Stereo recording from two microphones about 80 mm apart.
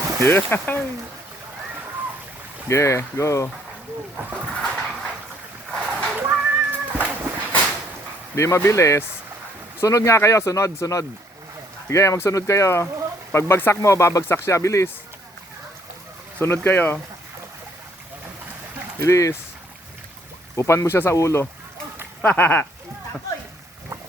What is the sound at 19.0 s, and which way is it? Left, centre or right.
Speech, left.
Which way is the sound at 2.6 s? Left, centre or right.
Left.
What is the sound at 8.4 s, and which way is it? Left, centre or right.
Speech, left.